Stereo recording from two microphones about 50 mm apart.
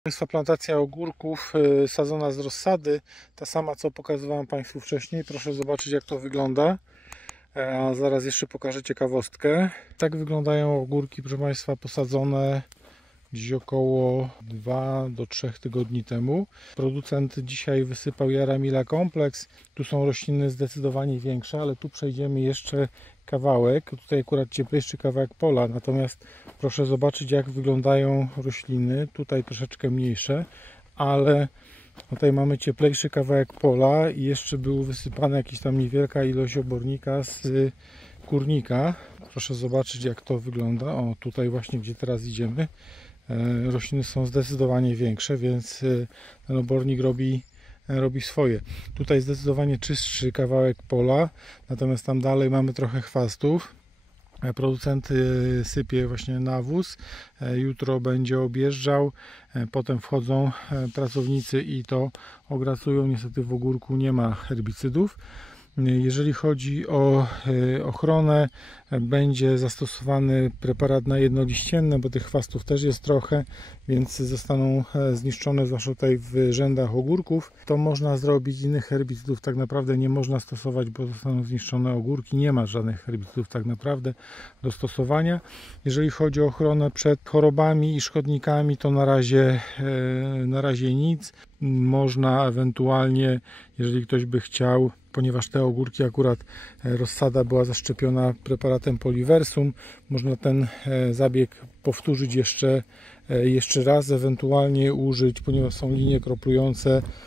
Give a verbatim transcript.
Państwa, plantacja ogórków sadzona z rozsady, ta sama co pokazywałem Państwu wcześniej. Proszę zobaczyć, jak to wygląda. A zaraz jeszcze pokażę ciekawostkę. Tak wyglądają ogórki, proszę Państwa, posadzone gdzieś około dwóch do trzech tygodni temu. Producent dzisiaj wysypał Jaramila kompleks. Tu są rośliny zdecydowanie większe, ale tu przejdziemy jeszcze kawałek. Tutaj akurat cieplejszy kawałek pola, natomiast proszę zobaczyć, jak wyglądają rośliny. Tutaj troszeczkę mniejsze, ale tutaj mamy cieplejszy kawałek pola i jeszcze był wysypany jakiś tam niewielka ilość obornika z kurnika. Proszę zobaczyć, jak to wygląda. O, tutaj właśnie, gdzie teraz idziemy, rośliny są zdecydowanie większe, więc ten obornik robi, robi swoje. Tutaj zdecydowanie czystszy kawałek pola, natomiast tam dalej mamy trochę chwastów. Producent sypie właśnie nawóz, jutro będzie objeżdżał, potem wchodzą pracownicy i to ogracują. Niestety w ogórku nie ma herbicydów. Jeżeli chodzi o ochronę, będzie zastosowany preparat na jednoliścienne, bo tych chwastów też jest trochę, więc zostaną zniszczone, zwłaszcza tutaj w rzędach ogórków. To można zrobić, innych herbicydów tak naprawdę nie można stosować, bo zostaną zniszczone ogórki. Nie ma żadnych herbicydów tak naprawdę do stosowania. Jeżeli chodzi o ochronę przed chorobami i szkodnikami, to na razie, na razie nic. Można ewentualnie, jeżeli ktoś by chciał, ponieważ te ogórki akurat rozsada była zaszczepiona preparatem Poliversum, można ten zabieg powtórzyć jeszcze, jeszcze raz, ewentualnie użyć, ponieważ są linie kroplujące,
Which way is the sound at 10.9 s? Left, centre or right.
Left.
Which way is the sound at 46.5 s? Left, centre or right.
Left.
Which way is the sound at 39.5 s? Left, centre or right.
Centre.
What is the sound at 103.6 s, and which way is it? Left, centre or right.
Speech, left.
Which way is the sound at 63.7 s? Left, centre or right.
Centre.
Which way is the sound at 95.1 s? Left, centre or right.
Left.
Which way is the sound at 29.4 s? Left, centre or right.
Left.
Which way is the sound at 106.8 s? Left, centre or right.
Left.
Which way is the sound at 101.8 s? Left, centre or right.
Left.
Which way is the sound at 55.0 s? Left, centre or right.
Centre.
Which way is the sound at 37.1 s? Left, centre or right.
Left.